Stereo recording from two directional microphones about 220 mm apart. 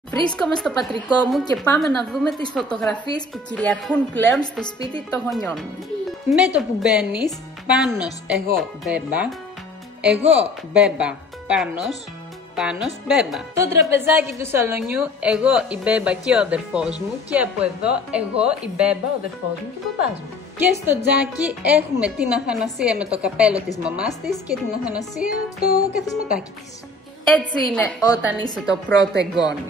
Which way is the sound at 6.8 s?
5° right (ahead or behind).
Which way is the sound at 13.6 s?
15° right (ahead or behind).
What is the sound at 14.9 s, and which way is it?
A woman's voice, 5° right (ahead or behind).